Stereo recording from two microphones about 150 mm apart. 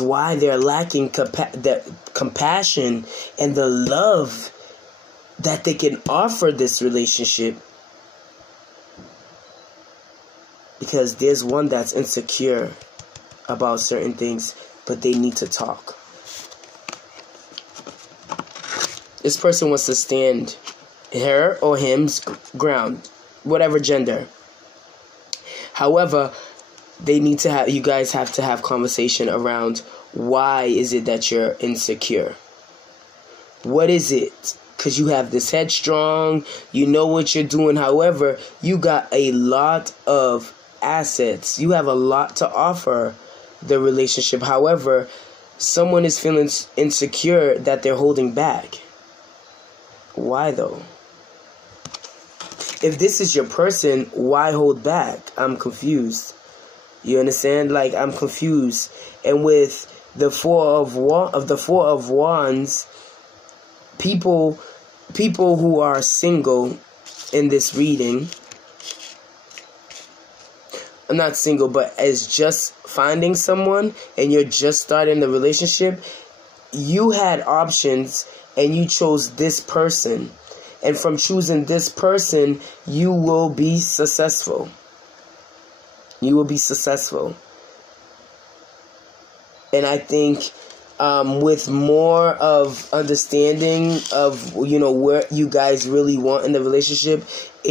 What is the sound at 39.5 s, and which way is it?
Speech, 35° right (ahead or behind).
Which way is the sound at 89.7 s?
20° right (ahead or behind).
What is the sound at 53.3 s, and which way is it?
Speech, 20° right (ahead or behind).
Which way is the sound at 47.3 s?
30° right (ahead or behind).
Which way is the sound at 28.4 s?
30° right (ahead or behind).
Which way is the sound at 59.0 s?
15° right (ahead or behind).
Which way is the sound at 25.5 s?
30° right (ahead or behind).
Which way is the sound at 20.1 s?
30° right (ahead or behind).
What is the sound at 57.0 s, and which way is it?
Speech, 20° right (ahead or behind).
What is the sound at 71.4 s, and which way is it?
Speech, 25° right (ahead or behind).